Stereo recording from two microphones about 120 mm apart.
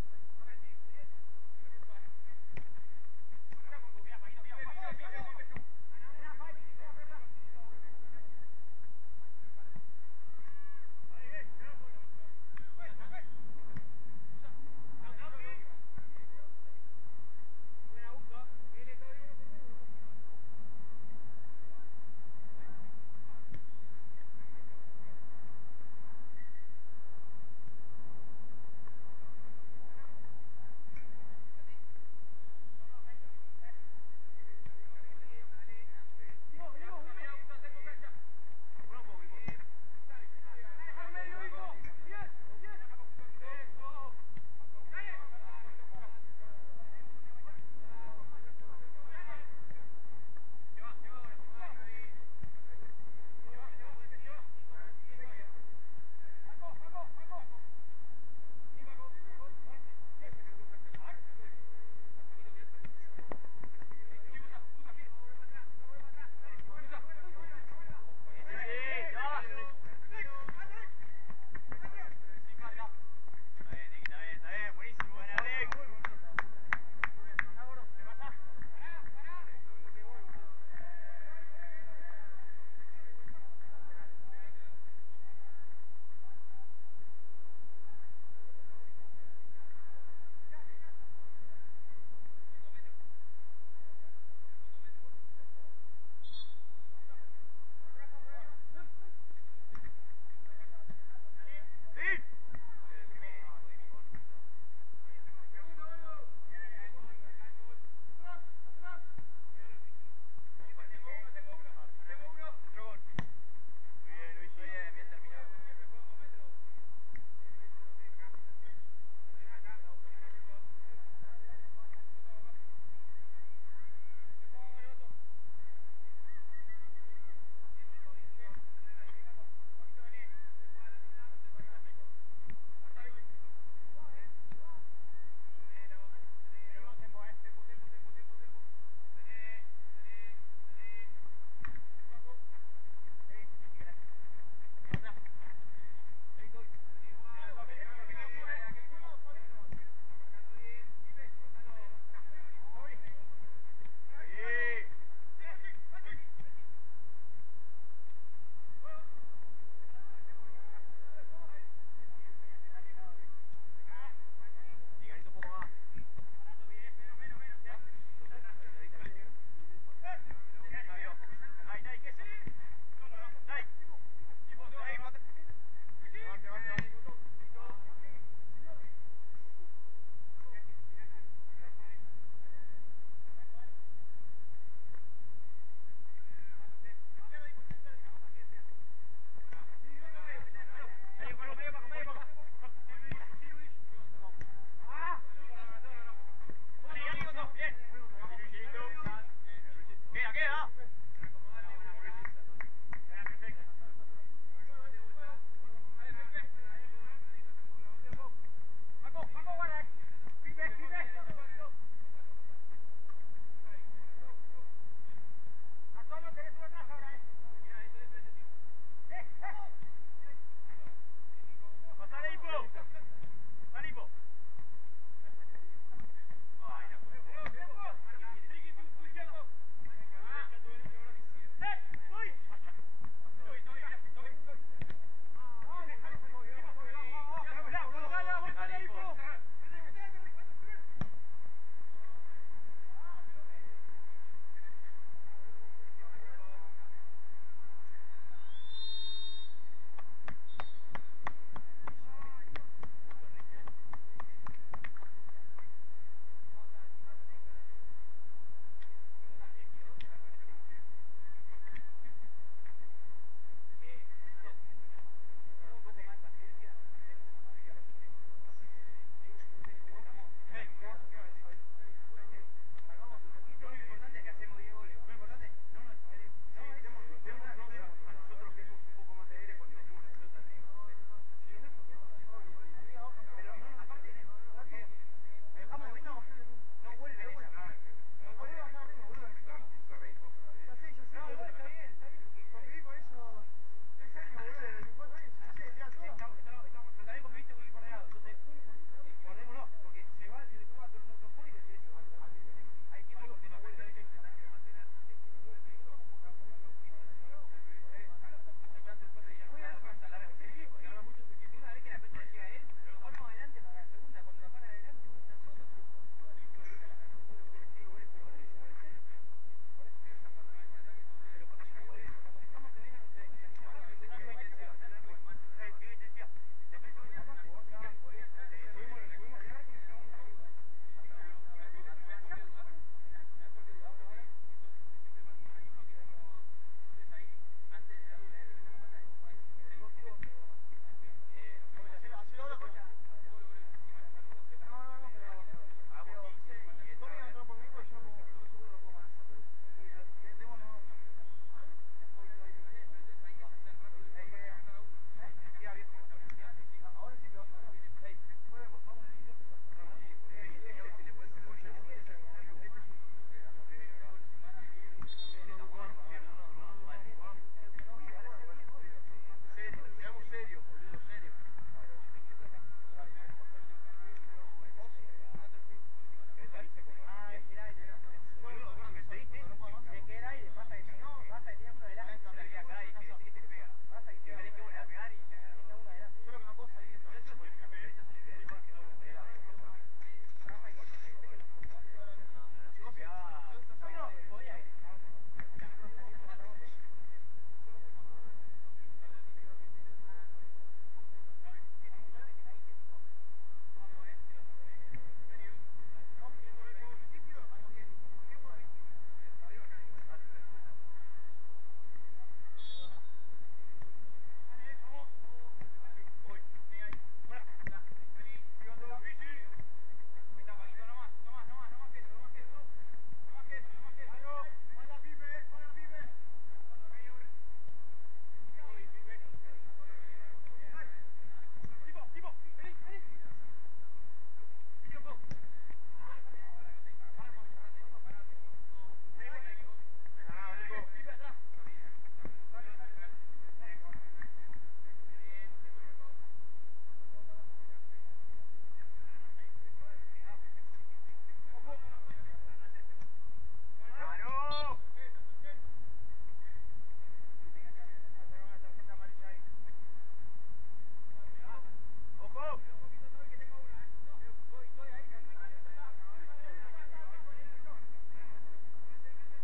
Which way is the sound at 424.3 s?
25° left (ahead or behind).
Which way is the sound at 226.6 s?
15° left (ahead or behind).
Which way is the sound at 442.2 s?
30° right (ahead or behind).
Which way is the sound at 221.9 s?
15° left (ahead or behind).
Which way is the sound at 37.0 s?
15° right (ahead or behind).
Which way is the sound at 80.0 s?
35° right (ahead or behind).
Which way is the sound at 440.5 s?
15° right (ahead or behind).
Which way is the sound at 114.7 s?
10° left (ahead or behind).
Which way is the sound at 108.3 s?
20° right (ahead or behind).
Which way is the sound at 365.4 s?
15° left (ahead or behind).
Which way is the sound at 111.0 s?
35° right (ahead or behind).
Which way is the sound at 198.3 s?
5° left (ahead or behind).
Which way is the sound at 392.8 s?
10° left (ahead or behind).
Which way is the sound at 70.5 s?
10° right (ahead or behind).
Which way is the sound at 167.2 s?
10° right (ahead or behind).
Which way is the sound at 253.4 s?
5° right (ahead or behind).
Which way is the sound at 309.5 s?
20° left (ahead or behind).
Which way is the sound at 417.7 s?
20° right (ahead or behind).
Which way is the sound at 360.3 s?
20° left (ahead or behind).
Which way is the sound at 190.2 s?
15° left (ahead or behind).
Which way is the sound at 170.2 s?
15° right (ahead or behind).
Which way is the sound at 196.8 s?
10° right (ahead or behind).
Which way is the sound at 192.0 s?
10° left (ahead or behind).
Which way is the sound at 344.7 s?
15° left (ahead or behind).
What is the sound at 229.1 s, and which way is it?
Vehicle, 10° left (ahead or behind).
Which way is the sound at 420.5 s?
15° left (ahead or behind).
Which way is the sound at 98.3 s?
35° right (ahead or behind).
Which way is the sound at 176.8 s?
5° right (ahead or behind).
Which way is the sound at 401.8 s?
35° left (ahead or behind).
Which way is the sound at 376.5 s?
10° left (ahead or behind).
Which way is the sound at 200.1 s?
5° right (ahead or behind).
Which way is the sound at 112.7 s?
10° left (ahead or behind).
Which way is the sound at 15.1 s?
20° left (ahead or behind).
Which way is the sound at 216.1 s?
5° left (ahead or behind).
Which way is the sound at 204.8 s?
15° left (ahead or behind).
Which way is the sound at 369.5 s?
15° left (ahead or behind).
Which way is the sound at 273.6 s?
10° left (ahead or behind).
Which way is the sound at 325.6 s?
10° left (ahead or behind).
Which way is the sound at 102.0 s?
10° left (ahead or behind).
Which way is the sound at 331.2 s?
35° right (ahead or behind).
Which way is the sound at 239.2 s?
15° right (ahead or behind).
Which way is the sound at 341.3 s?
15° left (ahead or behind).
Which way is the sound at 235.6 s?
20° left (ahead or behind).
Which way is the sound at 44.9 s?
20° left (ahead or behind).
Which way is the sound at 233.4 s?
15° right (ahead or behind).